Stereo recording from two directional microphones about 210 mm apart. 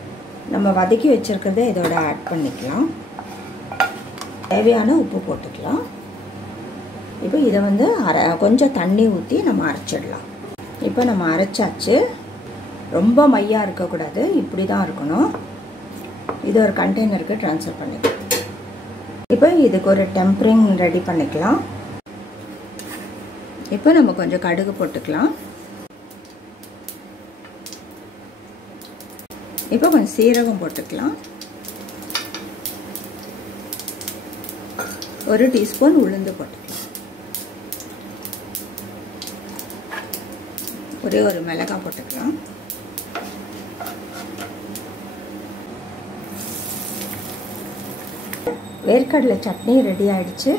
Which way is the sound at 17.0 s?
25° left (ahead or behind).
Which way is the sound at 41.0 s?
50° left (ahead or behind).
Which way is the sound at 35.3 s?
45° left (ahead or behind).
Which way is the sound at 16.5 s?
20° left (ahead or behind).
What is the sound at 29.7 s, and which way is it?
Speech, 45° left (ahead or behind).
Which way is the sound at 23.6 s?
50° left (ahead or behind).